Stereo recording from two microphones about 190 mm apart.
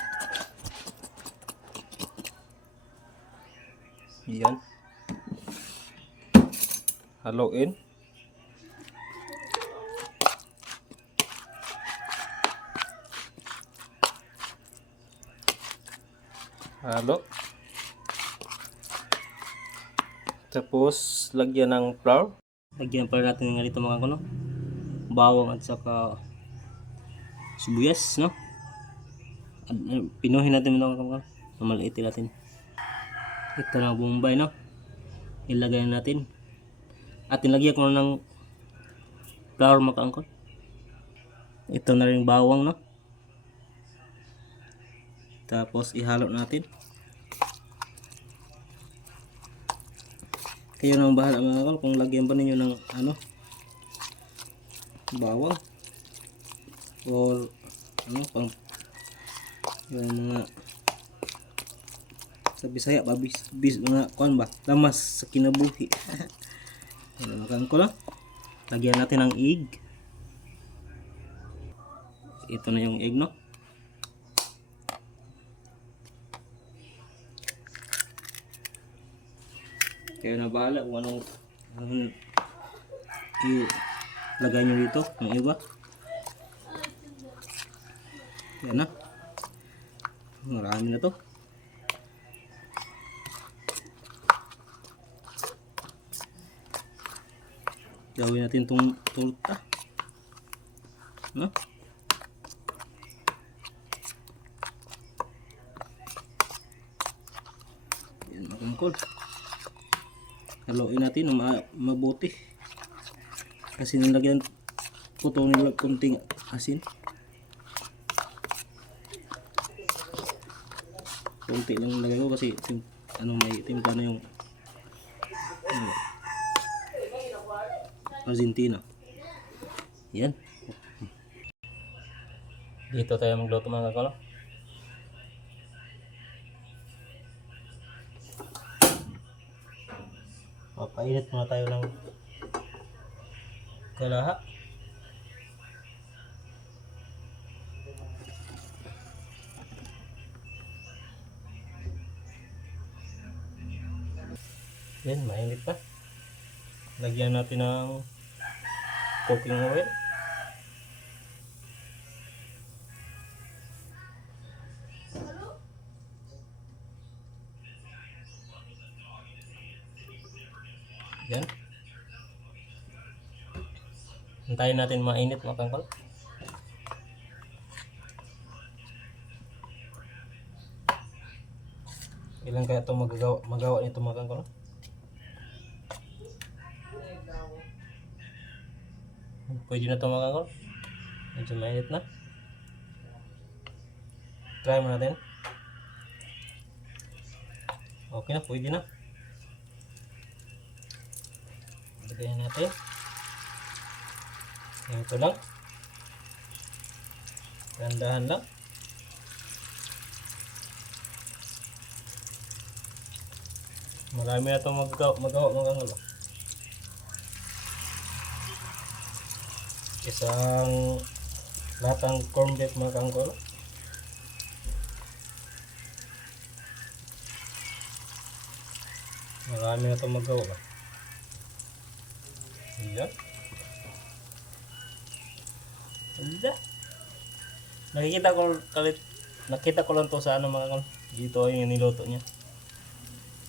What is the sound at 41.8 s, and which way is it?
A man's voice, 40° left (ahead or behind).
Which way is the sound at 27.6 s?
40° left (ahead or behind).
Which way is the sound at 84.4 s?
55° left (ahead or behind).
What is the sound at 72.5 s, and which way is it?
Speech, 55° left (ahead or behind).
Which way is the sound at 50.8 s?
60° left (ahead or behind).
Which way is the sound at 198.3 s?
25° left (ahead or behind).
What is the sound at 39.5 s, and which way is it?
Speech, 45° left (ahead or behind).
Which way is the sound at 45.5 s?
65° left (ahead or behind).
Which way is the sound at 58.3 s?
70° left (ahead or behind).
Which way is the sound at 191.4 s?
30° left (ahead or behind).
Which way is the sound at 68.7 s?
50° left (ahead or behind).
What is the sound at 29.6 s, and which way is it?
A man's voice, 35° left (ahead or behind).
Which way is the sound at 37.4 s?
40° left (ahead or behind).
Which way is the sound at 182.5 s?
25° left (ahead or behind).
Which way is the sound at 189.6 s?
30° left (ahead or behind).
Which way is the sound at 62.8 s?
60° left (ahead or behind).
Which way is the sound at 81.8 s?
55° left (ahead or behind).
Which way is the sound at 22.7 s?
45° left (ahead or behind).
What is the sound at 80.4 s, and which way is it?
Speech, 55° left (ahead or behind).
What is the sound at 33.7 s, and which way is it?
Speech, 45° left (ahead or behind).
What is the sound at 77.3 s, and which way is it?
Chewing, 5° left (ahead or behind).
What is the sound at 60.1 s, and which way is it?
Speech, 60° left (ahead or behind).